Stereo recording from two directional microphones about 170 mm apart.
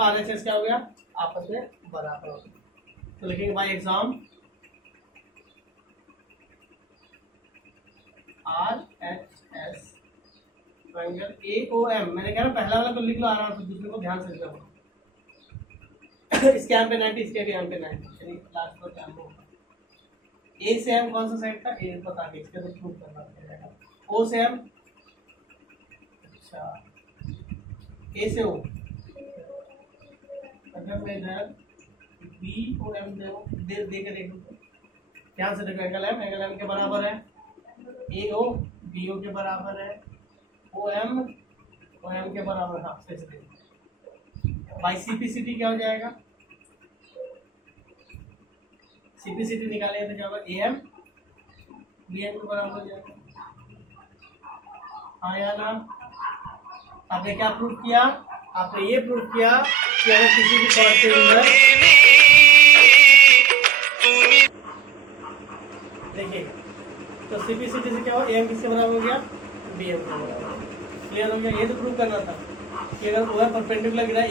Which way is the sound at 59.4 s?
55° right (ahead or behind).